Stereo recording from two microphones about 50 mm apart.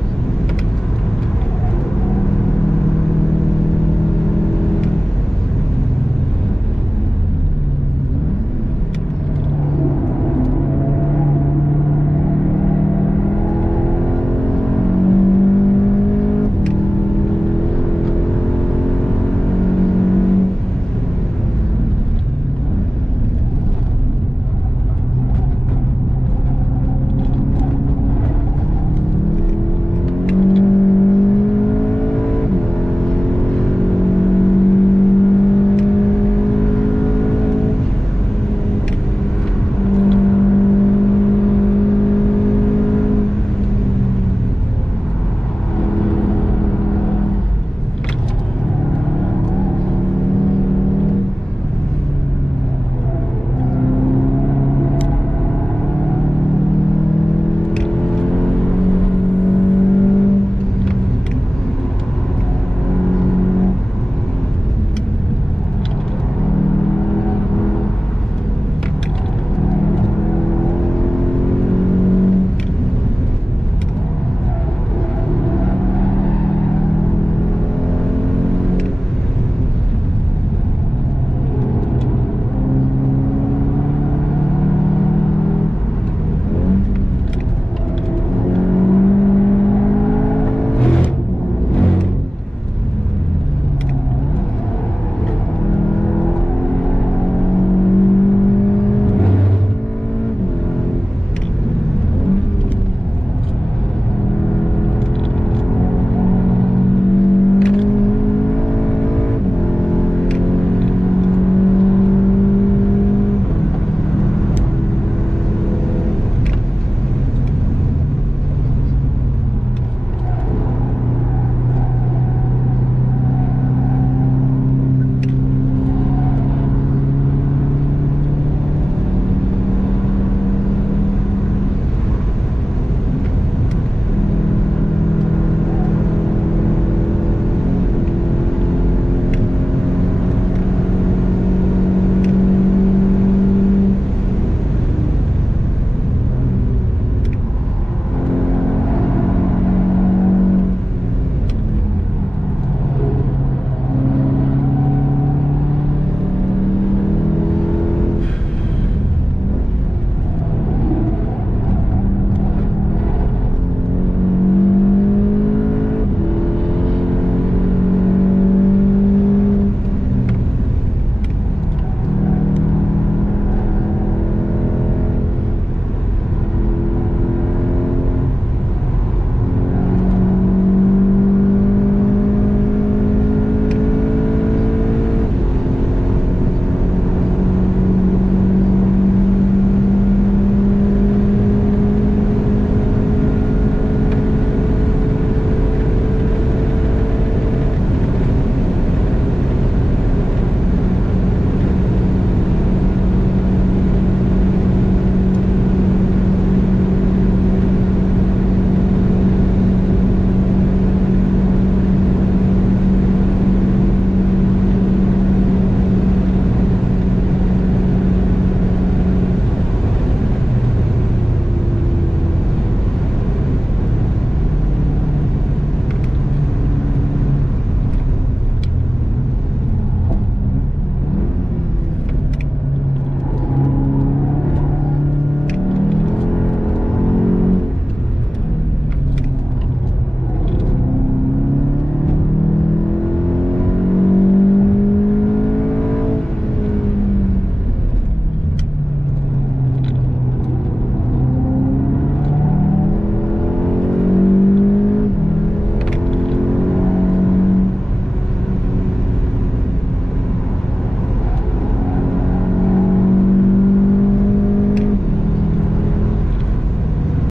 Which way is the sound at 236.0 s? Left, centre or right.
Centre.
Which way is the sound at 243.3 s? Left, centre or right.
Centre.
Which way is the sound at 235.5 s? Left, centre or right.
Centre.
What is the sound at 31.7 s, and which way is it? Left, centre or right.
Vehicle, centre.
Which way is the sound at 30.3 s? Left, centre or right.
Centre.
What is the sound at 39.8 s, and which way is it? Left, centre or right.
Vehicle, centre.